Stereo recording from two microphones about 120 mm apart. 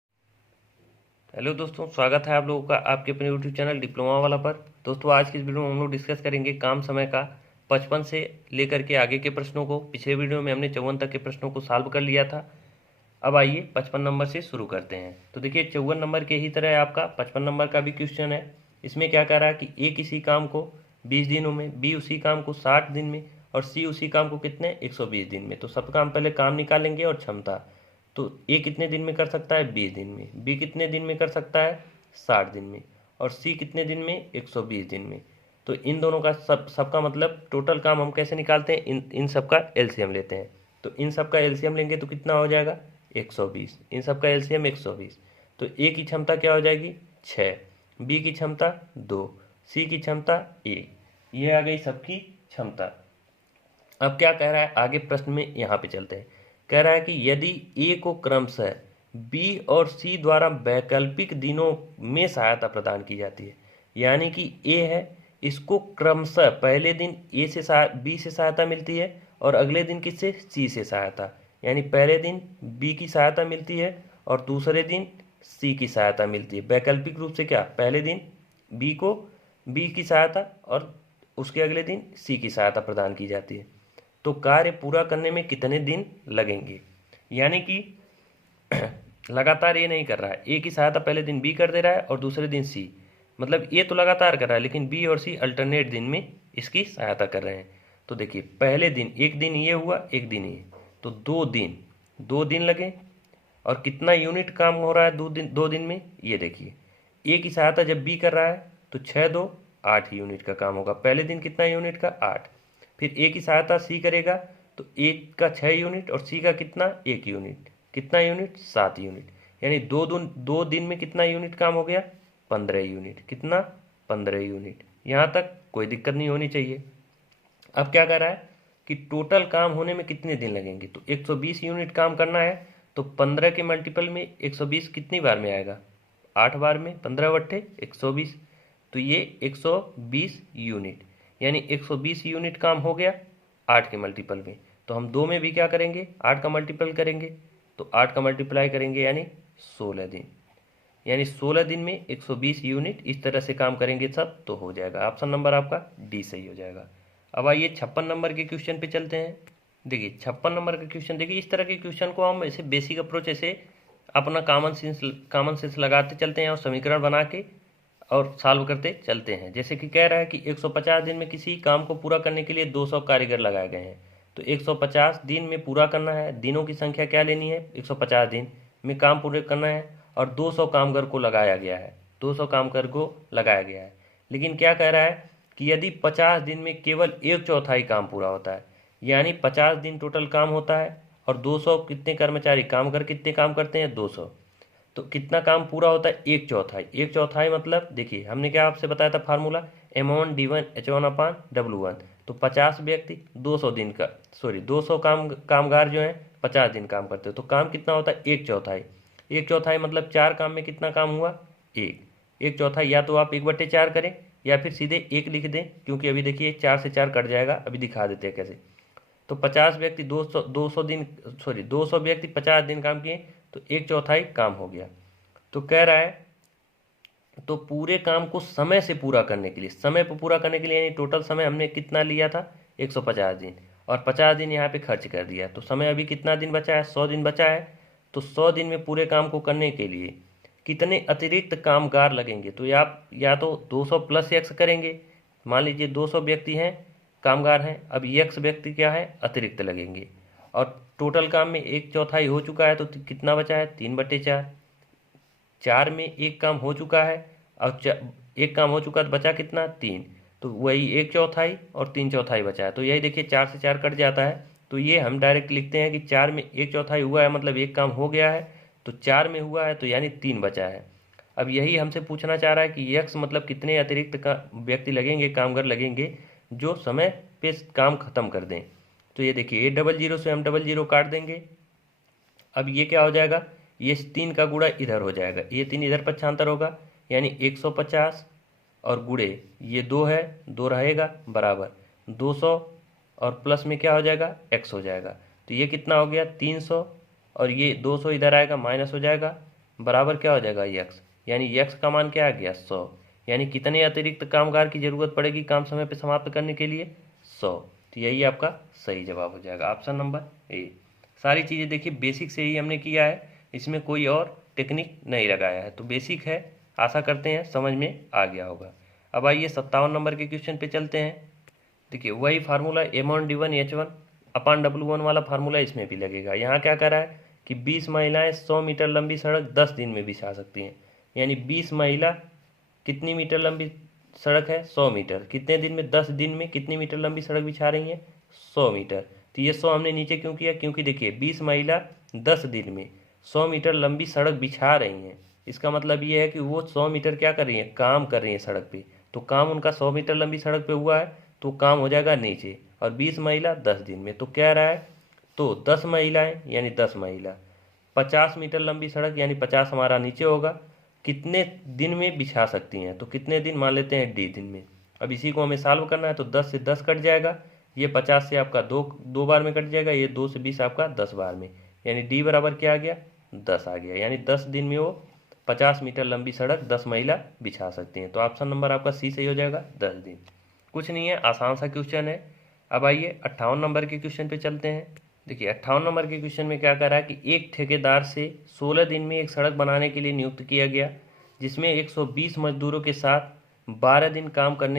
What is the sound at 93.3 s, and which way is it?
A man's voice, 15° left (ahead or behind).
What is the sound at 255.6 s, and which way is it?
Speech, 25° left (ahead or behind).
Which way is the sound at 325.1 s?
20° left (ahead or behind).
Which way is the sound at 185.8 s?
25° left (ahead or behind).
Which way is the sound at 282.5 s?
30° left (ahead or behind).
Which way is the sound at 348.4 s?
25° left (ahead or behind).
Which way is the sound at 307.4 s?
30° left (ahead or behind).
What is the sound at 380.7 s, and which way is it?
A man's voice, 15° left (ahead or behind).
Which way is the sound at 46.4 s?
30° left (ahead or behind).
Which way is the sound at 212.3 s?
25° left (ahead or behind).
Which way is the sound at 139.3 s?
20° left (ahead or behind).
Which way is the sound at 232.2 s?
20° left (ahead or behind).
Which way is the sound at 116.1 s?
25° left (ahead or behind).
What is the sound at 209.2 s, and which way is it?
Speech, 25° left (ahead or behind).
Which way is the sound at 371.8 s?
25° left (ahead or behind).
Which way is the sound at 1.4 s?
10° left (ahead or behind).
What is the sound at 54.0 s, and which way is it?
Speech, 25° left (ahead or behind).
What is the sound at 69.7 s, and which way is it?
Speech, 20° left (ahead or behind).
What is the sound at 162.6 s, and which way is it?
Speech, 15° left (ahead or behind).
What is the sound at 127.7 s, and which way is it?
A man's voice, 30° left (ahead or behind).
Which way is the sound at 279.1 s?
20° left (ahead or behind).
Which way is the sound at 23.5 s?
30° left (ahead or behind).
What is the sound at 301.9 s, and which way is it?
Speech, 20° left (ahead or behind).